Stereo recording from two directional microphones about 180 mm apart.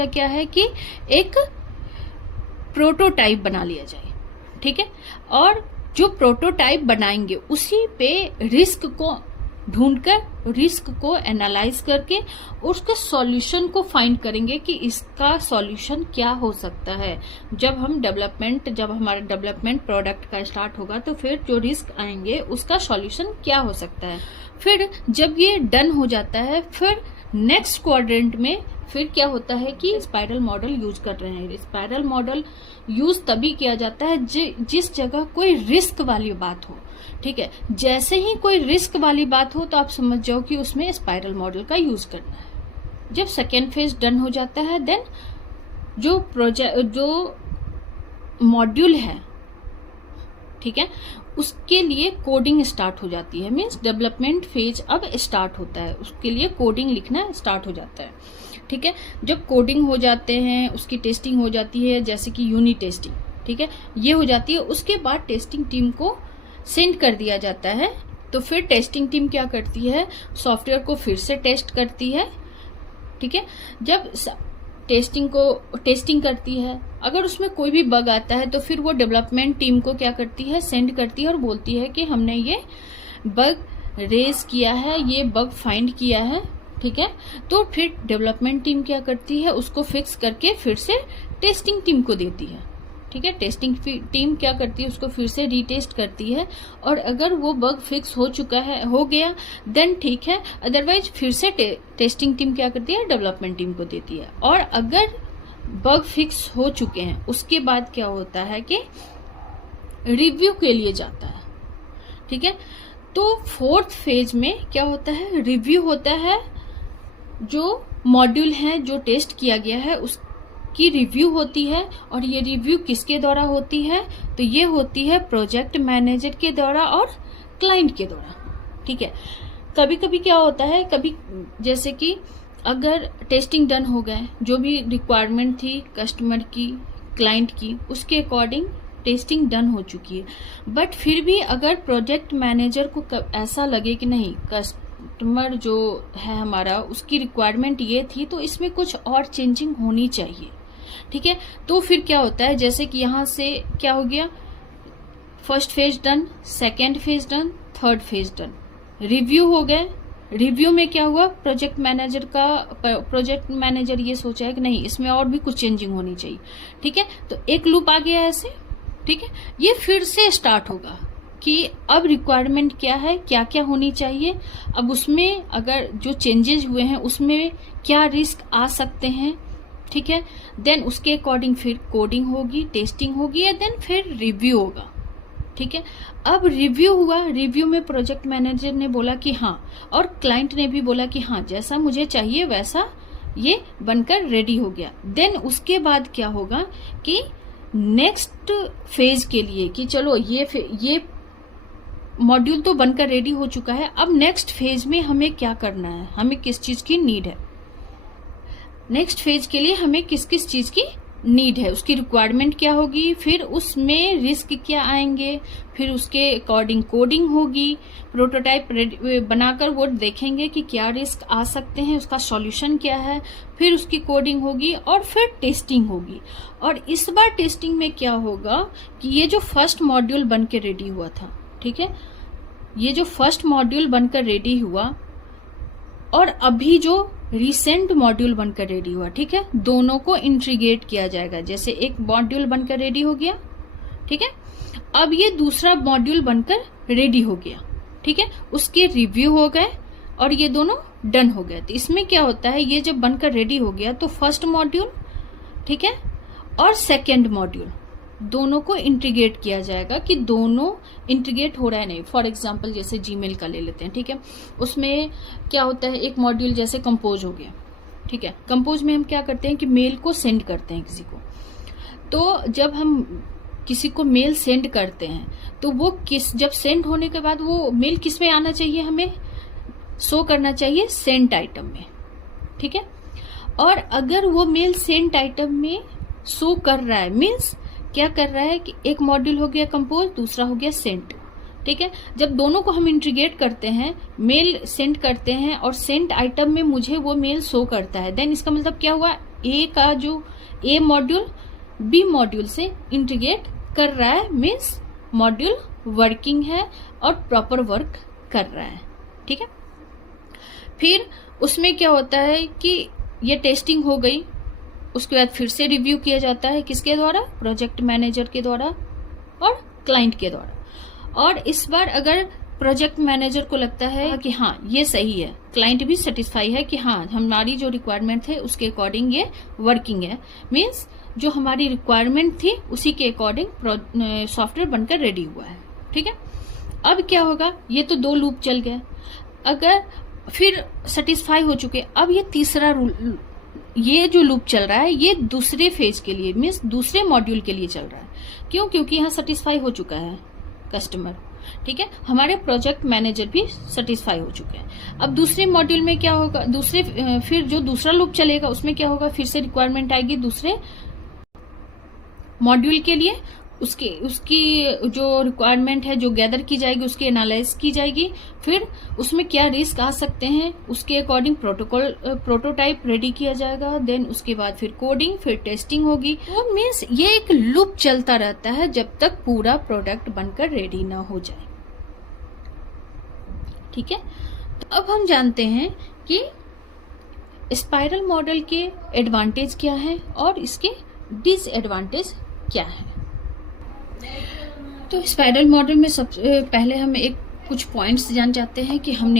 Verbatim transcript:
क्या है कि एक प्रोटोटाइप बना लिया जाए, ठीक है। और जो प्रोटोटाइप बनाएंगे उसी पे रिस्क को ढूंढकर रिस्क को एनालाइज करके उसके सॉल्यूशन को फाइंड करेंगे कि इसका सॉल्यूशन क्या हो सकता है। जब हम डेवलपमेंट जब हमारा डेवलपमेंट प्रोडक्ट का स्टार्ट होगा तो फिर जो रिस्क आएंगे उसका सॉल्यूशन क्या हो सकता है। फिर जब ये डन हो जाता है फिर नेक्स्ट क्वाड्रेंट में फिर क्या होता है कि स्पाइरल मॉडल यूज कर रहे हैं। स्पाइरल मॉडल यूज तभी किया जाता है जि, जिस जगह कोई रिस्क वाली बात हो, ठीक है। जैसे ही कोई रिस्क वाली बात हो तो आप समझ जाओ कि उसमें स्पाइरल मॉडल का यूज करना है। जब सेकेंड फेज डन हो जाता है देन जो प्रोजेक्ट जो मॉड्यूल है, ठीक है, उसके लिए कोडिंग स्टार्ट हो जाती है। मींस डेवलपमेंट फेज अब स्टार्ट होता है, उसके लिए कोडिंग लिखना स्टार्ट हो जाता है, ठीक है। जब कोडिंग हो जाते हैं उसकी टेस्टिंग हो जाती है, जैसे कि यूनिट टेस्टिंग, ठीक है, ये हो जाती है। उसके बाद टेस्टिंग टीम को सेंड कर दिया जाता है। तो फिर टेस्टिंग टीम क्या करती है, सॉफ्टवेयर को फिर से टेस्ट करती है, ठीक है। जब टेस्टिंग को टेस्टिंग करती है, अगर उसमें कोई भी बग आता है तो फिर वो डेवलपमेंट टीम को क्या करती है, सेंड करती है और बोलती है कि हमने ये बग रेज किया है, ये बग फाइंड किया है, ठीक है। तो फिर डेवलपमेंट टीम क्या करती है, उसको फिक्स करके फिर से टेस्टिंग टीम को देती है, ठीक है। टेस्टिंग टीम क्या करती है, उसको फिर से रीटेस्ट करती है और अगर वो बग फिक्स हो चुका है हो गया देन ठीक है, अदरवाइज फिर से टे, टेस्टिंग टीम क्या करती है, डेवलपमेंट टीम को देती है। और अगर बग फिक्स हो चुके हैं उसके बाद क्या होता है कि रिव्यू के लिए जाता है, ठीक है। तो फोर्थ फेज में क्या होता है, रिव्यू होता है। जो मॉड्यूल है जो टेस्ट किया गया है उस की रिव्यू होती है और ये रिव्यू किसके द्वारा होती है, तो ये होती है प्रोजेक्ट मैनेजर के द्वारा और क्लाइंट के द्वारा, ठीक है। कभी कभी क्या होता है, कभी जैसे कि अगर टेस्टिंग डन हो गए, जो भी रिक्वायरमेंट थी कस्टमर की क्लाइंट की उसके अकॉर्डिंग टेस्टिंग डन हो चुकी है, बट फिर भी अगर प्रोजेक्ट मैनेजर को ऐसा लगे कि नहीं कस्टमर जो है हमारा उसकी रिक्वायरमेंट ये थी तो इसमें कुछ और चेंजिंग होनी चाहिए, ठीक है। तो फिर क्या होता है, जैसे कि यहाँ से क्या हो गया, first phase done, second phase done, third phase done, review हो गए। रिव्यू में क्या हुआ, प्रोजेक्ट मैनेजर का प्रोजेक्ट मैनेजर ये सोचा है कि नहीं इसमें और भी कुछ चेंजिंग होनी चाहिए, ठीक है। तो एक लूप आ गया ऐसे, ठीक है। ये फिर से स्टार्ट होगा कि अब रिक्वायरमेंट क्या है, क्या क्या होनी चाहिए, अब उसमें अगर जो चेंजेस हुए हैं उसमें क्या रिस्क आ सकते हैं, ठीक है। देन उसके अकॉर्डिंग फिर कोडिंग होगी, टेस्टिंग होगी या देन फिर रिव्यू होगा, ठीक है। अब रिव्यू हुआ, रिव्यू में प्रोजेक्ट मैनेजर ने बोला कि हाँ और क्लाइंट ने भी बोला कि हाँ जैसा मुझे चाहिए वैसा ये बनकर रेडी हो गया। देन उसके बाद क्या होगा कि नेक्स्ट फेज के लिए कि चलो ये ये मॉड्यूल तो बनकर रेडी हो चुका है। अब नेक्स्ट फेज में हमें क्या करना है, हमें किस चीज की नीड है, नेक्स्ट फेज के लिए हमें किस किस चीज की नीड है, उसकी रिक्वायरमेंट क्या होगी, फिर उसमें रिस्क क्या आएंगे, फिर उसके अकॉर्डिंग कोडिंग होगी, प्रोटोटाइप बनाकर वो देखेंगे कि क्या रिस्क आ सकते हैं, उसका सॉल्यूशन क्या है, फिर उसकी कोडिंग होगी और फिर टेस्टिंग होगी। और इस बार टेस्टिंग में क्या होगा कि ये जो फर्स्ट मॉड्यूल बनकर रेडी हुआ था, ठीक है, ये जो फर्स्ट मॉड्यूल बनकर रेडी हुआ और अभी जो रिसेंट मॉड्यूल बनकर रेडी हुआ, ठीक है, दोनों को इंटीग्रेट किया जाएगा। जैसे एक मॉड्यूल बनकर रेडी हो गया, ठीक है, अब ये दूसरा मॉड्यूल बनकर रेडी हो गया, ठीक है, उसके रिव्यू हो गए और ये दोनों डन हो गए। तो इसमें क्या होता है, ये जब बनकर रेडी हो गया तो फर्स्ट मॉड्यूल, ठीक है, और सेकेंड मॉड्यूल दोनों को इंटीग्रेट किया जाएगा कि दोनों इंटीग्रेट हो रहा है नहीं। फॉर एग्जांपल जैसे जीमेल का ले लेते हैं, ठीक है, उसमें क्या होता है, एक मॉड्यूल जैसे कंपोज हो गया, ठीक है, कंपोज में हम क्या करते हैं कि मेल को सेंड करते हैं किसी को। तो जब हम किसी को मेल सेंड करते हैं तो वो किस जब सेंड होने के बाद वो मेल किस में आना चाहिए, हमें शो करना चाहिए सेंट आइटम में, ठीक है। और अगर वो मेल सेंट आइटम में शो कर रहा है, मीन्स क्या कर रहा है कि एक मॉड्यूल हो गया कंपोज, दूसरा हो गया सेंट, ठीक है। जब दोनों को हम इंटीग्रेट करते हैं, मेल सेंड करते हैं और सेंट आइटम में मुझे वो मेल शो करता है, देन इसका मतलब क्या हुआ, ए का जो ए मॉड्यूल बी मॉड्यूल से इंटीग्रेट कर रहा है, मीन्स मॉड्यूल वर्किंग है और प्रॉपर वर्क कर रहा है, ठीक है। फिर उसमें क्या होता है कि ये टेस्टिंग हो गई, उसके बाद फिर से रिव्यू किया जाता है, किसके द्वारा, प्रोजेक्ट मैनेजर के द्वारा और क्लाइंट के द्वारा। और इस बार अगर प्रोजेक्ट मैनेजर को लगता है कि हाँ ये सही है, क्लाइंट भी सेटिस्फाई है कि हाँ हमारी जो रिक्वायरमेंट है उसके अकॉर्डिंग ये वर्किंग है, मीन्स जो हमारी रिक्वायरमेंट थी उसी के अकॉर्डिंग सॉफ्टवेयर बनकर रेडी हुआ है, ठीक है। अब क्या होगा, ये तो दो लूप चल गए, अगर फिर सेटिस्फाई हो चुके, अब ये तीसरा ये जो लूप चल रहा है ये दूसरे फेज के लिए, मीन्स दूसरे मॉड्यूल के लिए चल रहा है। क्यों, क्योंकि यहाँ सेटिस्फाई हो चुका है कस्टमर, ठीक है, हमारे प्रोजेक्ट मैनेजर भी सेटिस्फाई हो चुके हैं। अब दूसरे मॉड्यूल में क्या होगा, दूसरे फिर जो दूसरा लूप चलेगा उसमें क्या होगा, फिर से रिक्वायरमेंट आएगी दूसरे मॉड्यूल के लिए, उसके उसकी जो रिक्वायरमेंट है जो गैदर की जाएगी उसकी एनालाइज की जाएगी, फिर उसमें क्या रिस्क आ सकते हैं उसके अकॉर्डिंग प्रोटोकॉल प्रोटोटाइप रेडी किया जाएगा, देन उसके बाद फिर कोडिंग, फिर टेस्टिंग होगी। तो मीन्स ये एक लूप चलता रहता है जब तक पूरा प्रोडक्ट बनकर रेडी ना हो जाए, ठीक है। तो अब हम जानते हैं कि स्पाइरल मॉडल के एडवांटेज क्या है और इसके डिसएडवांटेज क्या है। तो स्पाइरल मॉडल में सबसे पहले हम एक कुछ पॉइंट्स जान जाते हैं कि हमने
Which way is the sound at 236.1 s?
40° left (ahead or behind).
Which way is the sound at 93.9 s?
40° left (ahead or behind).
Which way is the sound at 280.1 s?
40° left (ahead or behind).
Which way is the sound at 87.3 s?
40° left (ahead or behind).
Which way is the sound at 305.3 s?
35° left (ahead or behind).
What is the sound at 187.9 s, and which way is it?
A woman's voice, 35° left (ahead or behind).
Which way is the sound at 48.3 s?
40° left (ahead or behind).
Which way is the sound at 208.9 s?
45° left (ahead or behind).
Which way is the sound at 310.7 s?
45° left (ahead or behind).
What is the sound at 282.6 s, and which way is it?
A woman's voice, 35° left (ahead or behind).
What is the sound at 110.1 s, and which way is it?
A woman's voice, 35° left (ahead or behind).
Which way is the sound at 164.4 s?
35° left (ahead or behind).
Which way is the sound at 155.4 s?
35° left (ahead or behind).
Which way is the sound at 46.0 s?
30° left (ahead or behind).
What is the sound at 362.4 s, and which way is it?
Speech, 40° left (ahead or behind).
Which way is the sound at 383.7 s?
35° left (ahead or behind).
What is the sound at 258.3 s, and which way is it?
A woman's voice, 40° left (ahead or behind).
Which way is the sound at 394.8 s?
55° left (ahead or behind).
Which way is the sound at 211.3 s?
40° left (ahead or behind).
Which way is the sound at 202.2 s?
45° left (ahead or behind).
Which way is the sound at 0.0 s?
45° left (ahead or behind).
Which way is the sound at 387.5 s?
40° left (ahead or behind).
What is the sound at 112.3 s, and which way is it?
A woman's voice, 45° left (ahead or behind).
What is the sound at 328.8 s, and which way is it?
A woman's voice, 45° left (ahead or behind).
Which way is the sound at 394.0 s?
50° left (ahead or behind).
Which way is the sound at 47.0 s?
35° left (ahead or behind).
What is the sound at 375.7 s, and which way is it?
A woman's voice, 45° left (ahead or behind).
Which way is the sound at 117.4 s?
25° left (ahead or behind).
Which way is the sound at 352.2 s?
35° left (ahead or behind).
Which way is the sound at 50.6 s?
40° left (ahead or behind).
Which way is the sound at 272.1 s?
45° left (ahead or behind).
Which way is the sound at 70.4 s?
35° left (ahead or behind).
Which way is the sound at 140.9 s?
40° left (ahead or behind).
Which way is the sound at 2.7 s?
50° left (ahead or behind).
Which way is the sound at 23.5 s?
35° left (ahead or behind).